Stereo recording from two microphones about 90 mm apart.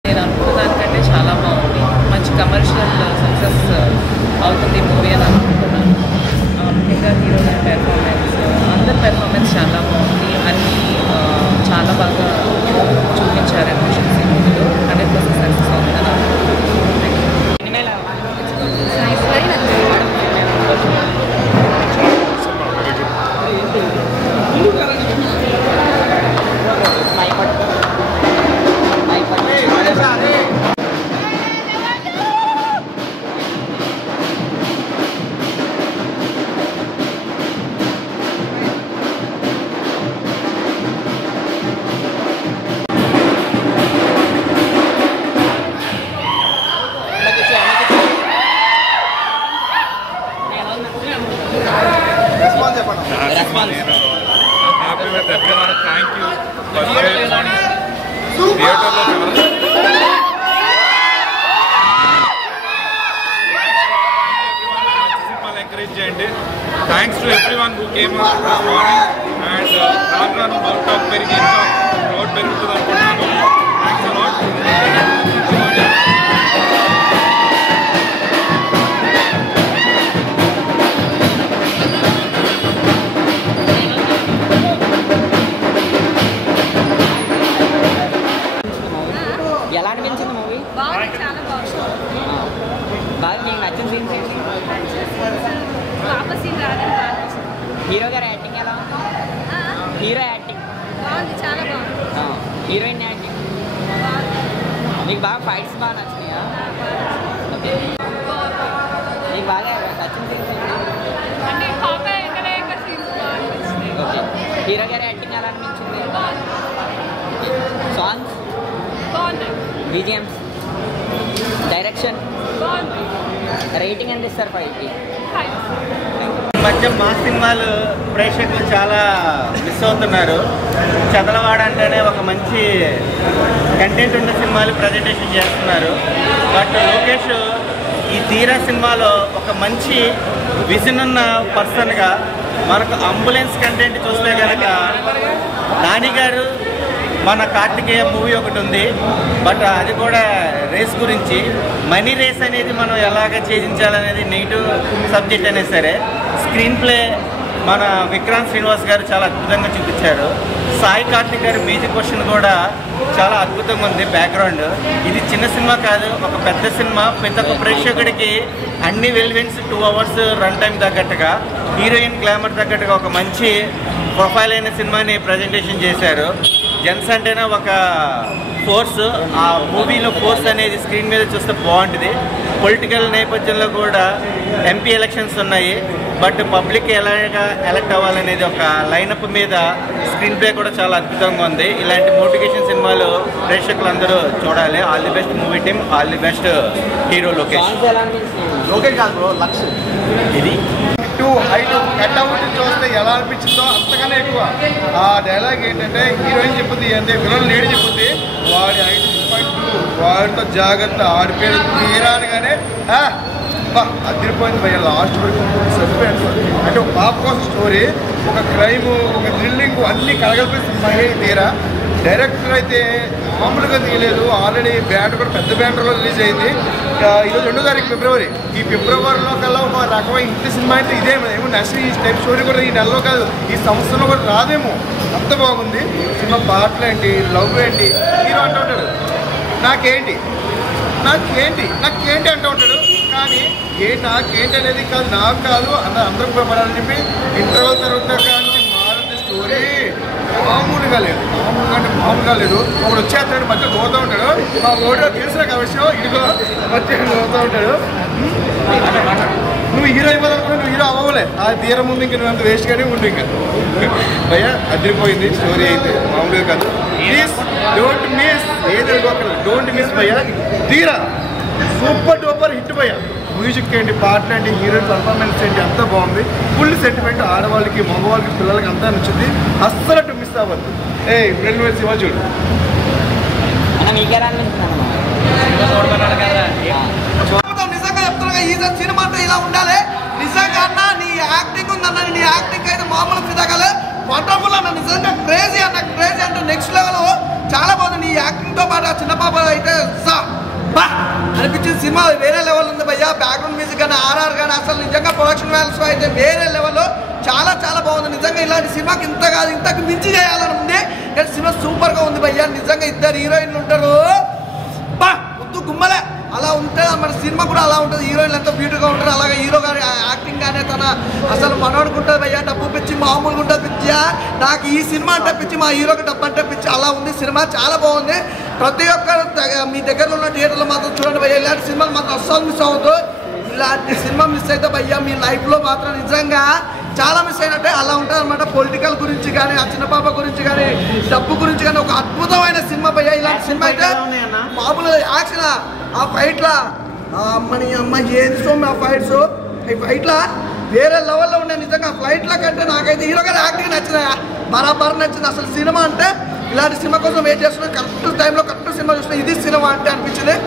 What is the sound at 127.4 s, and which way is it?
A man's voice, 10° left (ahead or behind).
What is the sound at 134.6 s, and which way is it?
Speech, 5° left (ahead or behind).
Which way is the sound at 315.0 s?
5° left (ahead or behind).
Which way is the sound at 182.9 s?
10° left (ahead or behind).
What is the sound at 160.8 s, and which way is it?
A man's voice, 5° left (ahead or behind).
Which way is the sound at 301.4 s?
5° left (ahead or behind).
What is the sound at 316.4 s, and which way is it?
A man's voice, 5° left (ahead or behind).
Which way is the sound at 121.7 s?
65° left (ahead or behind).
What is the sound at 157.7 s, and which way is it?
Speech, 10° left (ahead or behind).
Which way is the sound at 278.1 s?
5° left (ahead or behind).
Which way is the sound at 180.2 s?
5° left (ahead or behind).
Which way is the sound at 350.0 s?
10° left (ahead or behind).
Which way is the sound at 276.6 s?
10° left (ahead or behind).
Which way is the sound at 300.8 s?
Centre (ahead or behind).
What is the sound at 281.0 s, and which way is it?
Speech, centre (ahead or behind).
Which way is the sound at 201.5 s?
10° left (ahead or behind).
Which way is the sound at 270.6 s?
5° left (ahead or behind).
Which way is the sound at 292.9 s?
5° left (ahead or behind).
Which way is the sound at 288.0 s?
5° left (ahead or behind).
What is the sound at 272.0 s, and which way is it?
Speech, 5° left (ahead or behind).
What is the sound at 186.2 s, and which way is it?
A man's voice, 5° left (ahead or behind).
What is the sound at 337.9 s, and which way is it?
A woman's voice, 5° left (ahead or behind).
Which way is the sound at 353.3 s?
Centre (ahead or behind).